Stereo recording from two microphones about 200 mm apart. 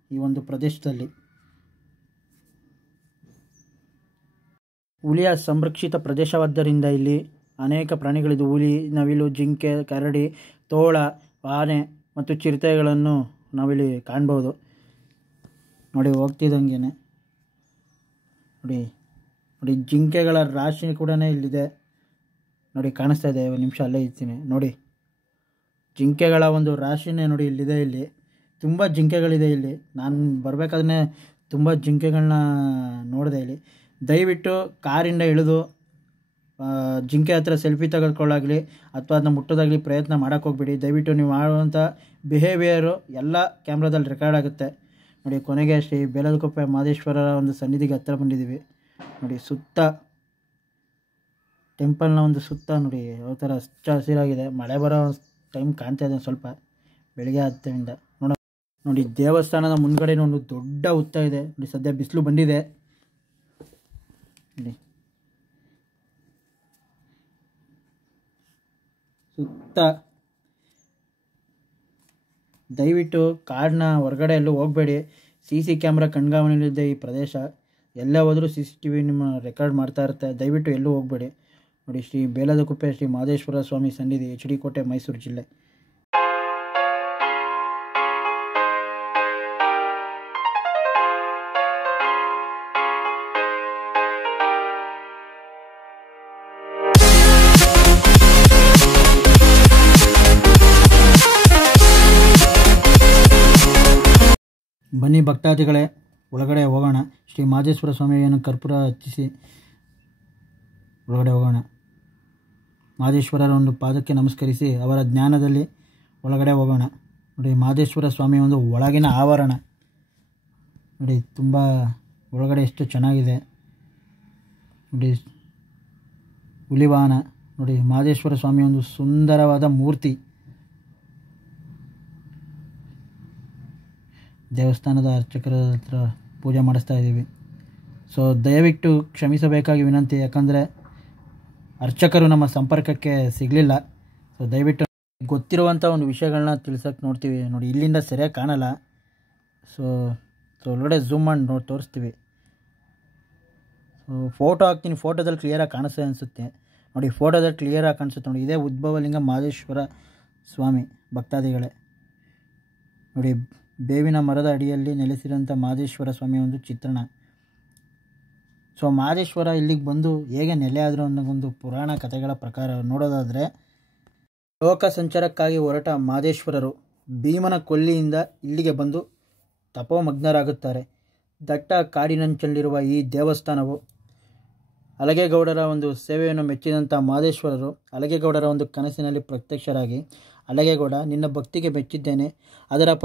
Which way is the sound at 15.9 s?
5° right (ahead or behind).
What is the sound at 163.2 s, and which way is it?
Speech, 10° right (ahead or behind).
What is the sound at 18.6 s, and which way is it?
Speech, 5° right (ahead or behind).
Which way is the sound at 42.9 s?
5° right (ahead or behind).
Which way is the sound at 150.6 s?
10° right (ahead or behind).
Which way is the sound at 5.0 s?
10° right (ahead or behind).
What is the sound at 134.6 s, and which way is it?
Speech, 5° right (ahead or behind).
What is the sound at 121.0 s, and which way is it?
Speech, 15° right (ahead or behind).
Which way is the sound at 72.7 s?
10° right (ahead or behind).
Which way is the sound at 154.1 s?
10° right (ahead or behind).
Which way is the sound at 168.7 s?
10° right (ahead or behind).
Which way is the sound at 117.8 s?
10° right (ahead or behind).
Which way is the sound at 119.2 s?
10° right (ahead or behind).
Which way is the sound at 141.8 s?
5° right (ahead or behind).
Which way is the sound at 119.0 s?
25° right (ahead or behind).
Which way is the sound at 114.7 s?
10° right (ahead or behind).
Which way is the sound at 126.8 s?
10° right (ahead or behind).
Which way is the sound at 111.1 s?
5° right (ahead or behind).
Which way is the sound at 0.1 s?
Centre (ahead or behind).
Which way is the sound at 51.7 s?
5° right (ahead or behind).